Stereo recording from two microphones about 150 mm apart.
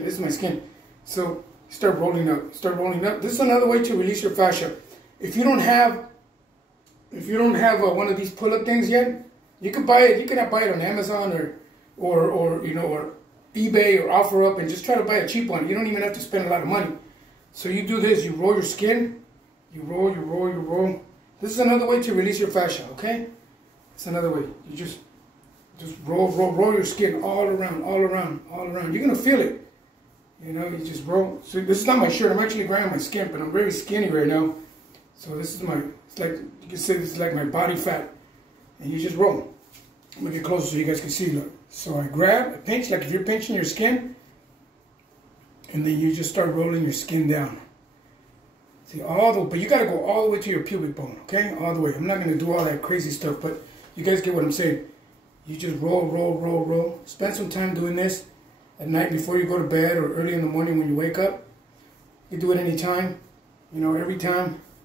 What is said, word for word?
This is my skin. So start rolling up. Start rolling up. This is another way to release your fascia. If you don't have, if you don't have uh, one of these pull-up things yet, you can buy it. You can buy it on Amazon or, or, or you know, or eBay or OfferUp, and just try to buy a cheap one. You don't even have to spend a lot of money. So you do this. You roll your skin. You roll. You roll. You roll. This is another way to release your fascia. Okay. It's another way. You just, just roll, roll, roll your skin all around, all around, all around. You're gonna feel it. You know, you just roll. So this is not my shirt. I'm actually grabbing my skin, but I'm very skinny right now. So this is my, it's like, you can say this is like my body fat. And you just roll. I'm gonna get closer so you guys can see. Look. So I grab, I pinch, like if you're pinching your skin. And then you just start rolling your skin down. See, all the, but you gotta go all the way to your pubic bone, okay? All the way. I'm not gonna do all that crazy stuff, but you guys get what I'm saying. You just roll, roll, roll, roll. Spend some time doing this at night before you go to bed or early in the morning when you wake up. You do it anytime, you know, every time.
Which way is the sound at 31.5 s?
25° left (ahead or behind).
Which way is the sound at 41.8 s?
40° left (ahead or behind).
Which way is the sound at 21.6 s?
25° left (ahead or behind).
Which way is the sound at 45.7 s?
40° left (ahead or behind).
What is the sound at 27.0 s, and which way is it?
Speech, 30° left (ahead or behind).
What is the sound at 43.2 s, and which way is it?
Speech, 40° left (ahead or behind).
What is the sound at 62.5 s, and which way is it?
Speech, 30° left (ahead or behind).